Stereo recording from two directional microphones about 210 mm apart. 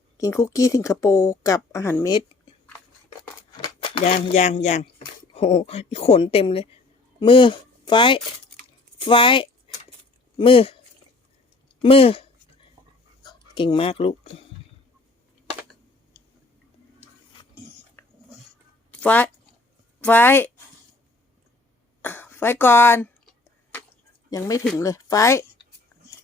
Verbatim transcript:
กินคุกกี้สิงคโปร์กับอาหารเม็ดยางยางยางโหขนเต็มเลยมือไฟไฟมือมือเก่งมากลูกไฟไฟไฟก่อนยังไม่ถึงเลยไฟ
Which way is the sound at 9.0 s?
25° left (ahead or behind).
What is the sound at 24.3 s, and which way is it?
Speech, 15° left (ahead or behind).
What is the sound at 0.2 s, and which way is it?
Speech, 15° left (ahead or behind).